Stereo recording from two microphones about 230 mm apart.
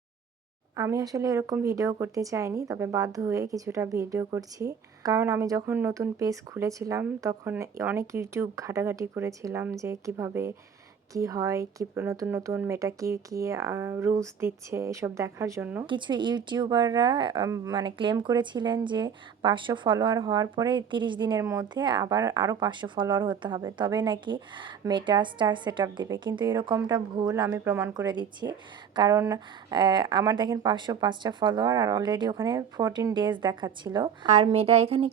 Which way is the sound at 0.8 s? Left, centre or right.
Centre.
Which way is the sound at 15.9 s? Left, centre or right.
Right.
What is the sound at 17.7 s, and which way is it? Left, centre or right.
A woman's voice, centre.